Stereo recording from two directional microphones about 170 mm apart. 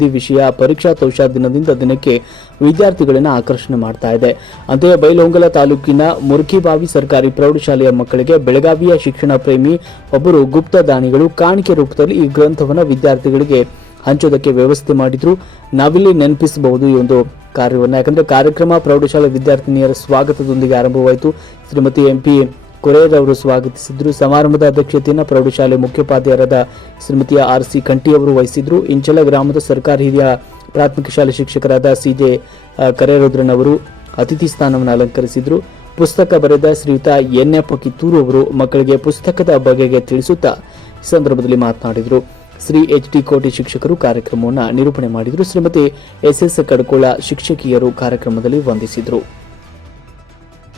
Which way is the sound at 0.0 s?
25° left (ahead or behind).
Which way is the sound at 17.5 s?
25° left (ahead or behind).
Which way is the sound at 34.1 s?
25° left (ahead or behind).